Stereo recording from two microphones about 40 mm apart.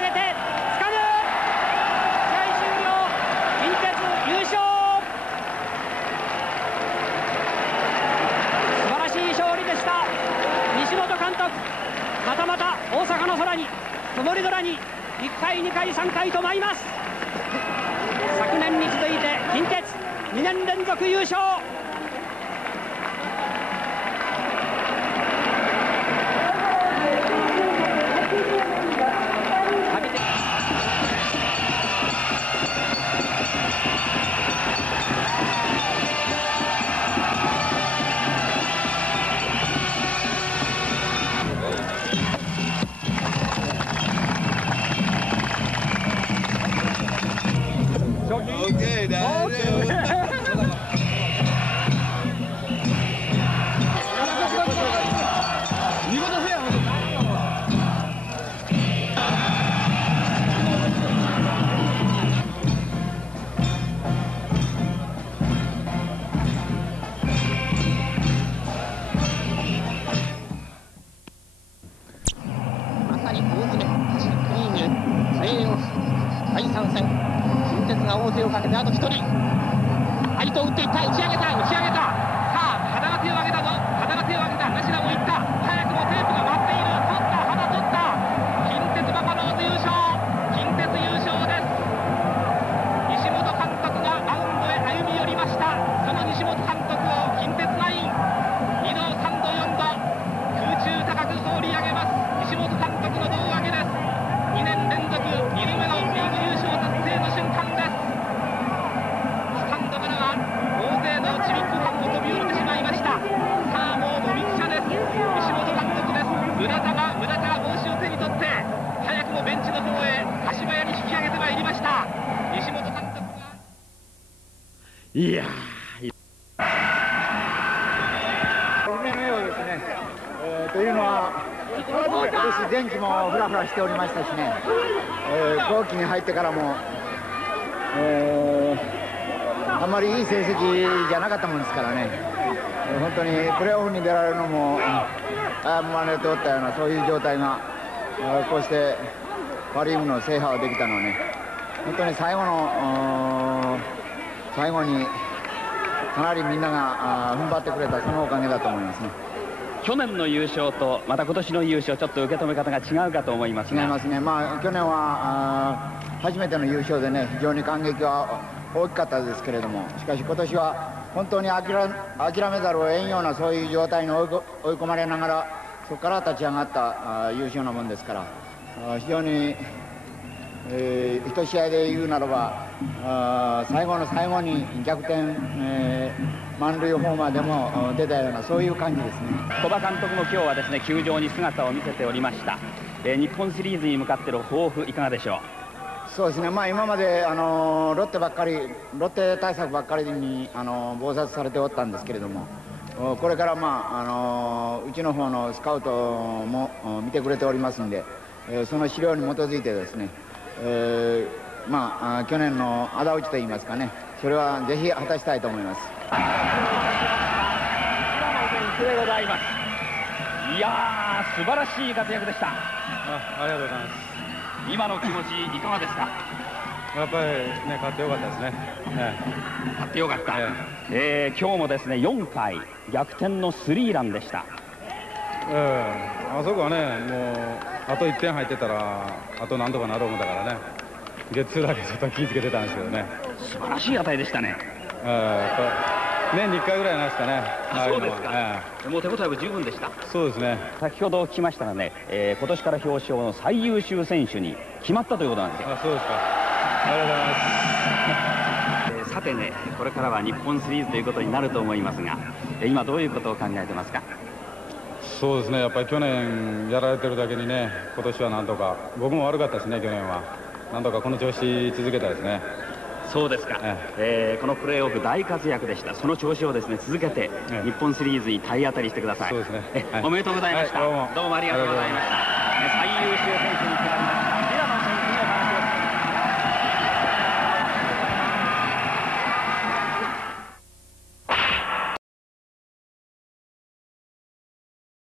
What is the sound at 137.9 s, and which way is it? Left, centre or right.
A man's voice, left.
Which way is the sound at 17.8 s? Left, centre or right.
Left.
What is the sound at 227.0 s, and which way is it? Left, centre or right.
Speech, left.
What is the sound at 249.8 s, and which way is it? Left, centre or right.
A man's voice, left.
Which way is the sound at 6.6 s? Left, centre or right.
Left.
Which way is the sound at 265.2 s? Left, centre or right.
Left.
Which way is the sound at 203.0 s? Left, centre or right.
Left.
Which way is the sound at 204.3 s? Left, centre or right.
Left.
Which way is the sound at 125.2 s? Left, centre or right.
Left.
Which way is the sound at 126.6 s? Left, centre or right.
Left.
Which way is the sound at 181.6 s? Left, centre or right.
Left.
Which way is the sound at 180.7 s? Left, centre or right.
Left.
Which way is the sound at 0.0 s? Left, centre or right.
Left.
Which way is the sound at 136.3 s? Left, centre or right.
Left.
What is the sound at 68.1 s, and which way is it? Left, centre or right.
Music, left.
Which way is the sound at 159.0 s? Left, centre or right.
Left.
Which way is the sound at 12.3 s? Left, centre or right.
Left.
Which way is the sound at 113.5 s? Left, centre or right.
Left.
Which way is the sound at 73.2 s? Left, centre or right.
Right.